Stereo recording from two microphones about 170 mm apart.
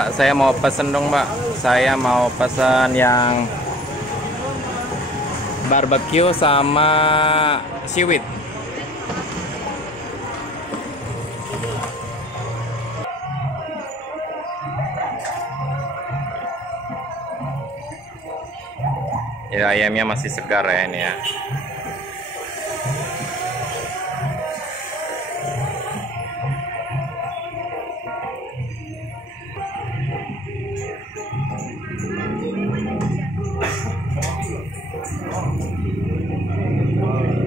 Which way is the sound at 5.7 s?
45° left (ahead or behind).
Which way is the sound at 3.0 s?
20° left (ahead or behind).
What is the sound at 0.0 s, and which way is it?
Speech, centre (ahead or behind).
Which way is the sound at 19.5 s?
Centre (ahead or behind).